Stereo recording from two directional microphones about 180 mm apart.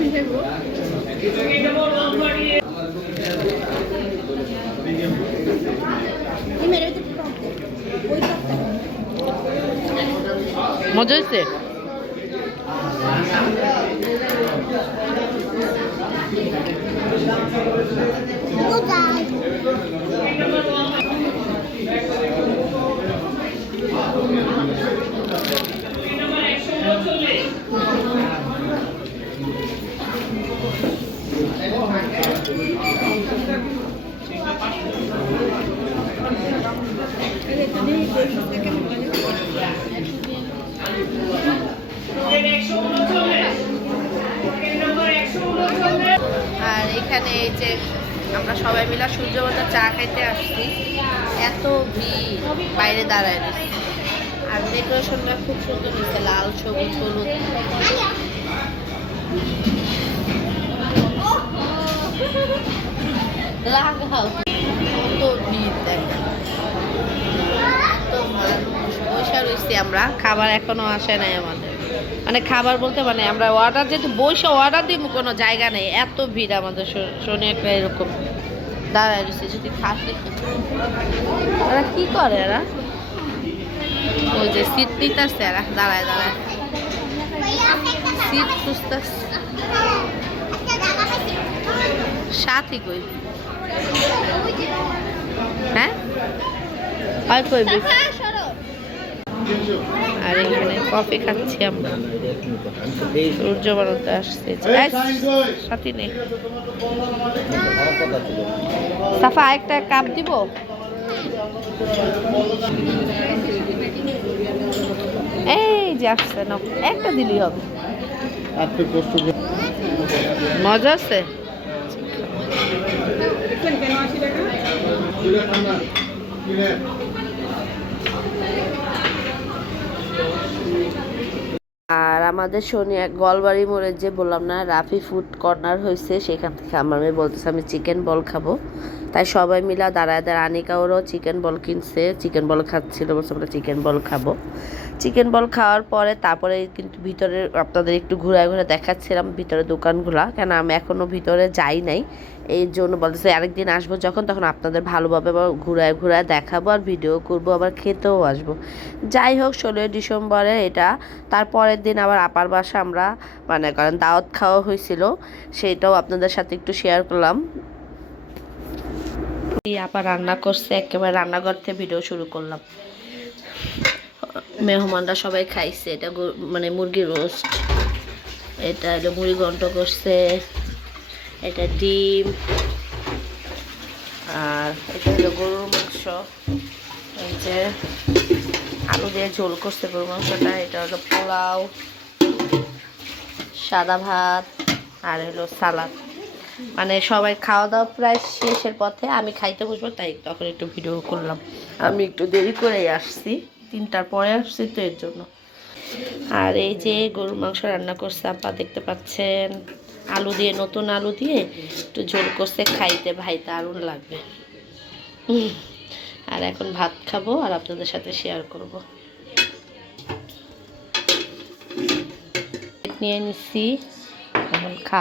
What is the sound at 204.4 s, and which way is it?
Speech, 5° right (ahead or behind).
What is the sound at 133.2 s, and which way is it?
Speech, 20° left (ahead or behind).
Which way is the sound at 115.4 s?
Centre (ahead or behind).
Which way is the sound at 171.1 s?
15° left (ahead or behind).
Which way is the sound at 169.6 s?
Centre (ahead or behind).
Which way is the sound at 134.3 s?
25° left (ahead or behind).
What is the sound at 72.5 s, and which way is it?
Speech, 5° right (ahead or behind).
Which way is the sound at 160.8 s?
15° left (ahead or behind).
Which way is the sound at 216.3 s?
5° left (ahead or behind).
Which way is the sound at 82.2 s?
10° right (ahead or behind).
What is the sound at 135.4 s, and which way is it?
A woman's voice, 25° left (ahead or behind).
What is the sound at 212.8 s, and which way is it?
Speech, centre (ahead or behind).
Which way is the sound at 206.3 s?
5° right (ahead or behind).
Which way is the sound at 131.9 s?
25° left (ahead or behind).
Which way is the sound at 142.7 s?
15° left (ahead or behind).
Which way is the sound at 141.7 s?
60° left (ahead or behind).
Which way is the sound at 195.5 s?
5° left (ahead or behind).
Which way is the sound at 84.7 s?
5° left (ahead or behind).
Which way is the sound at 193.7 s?
Centre (ahead or behind).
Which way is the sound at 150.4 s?
15° left (ahead or behind).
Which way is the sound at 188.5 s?
10° right (ahead or behind).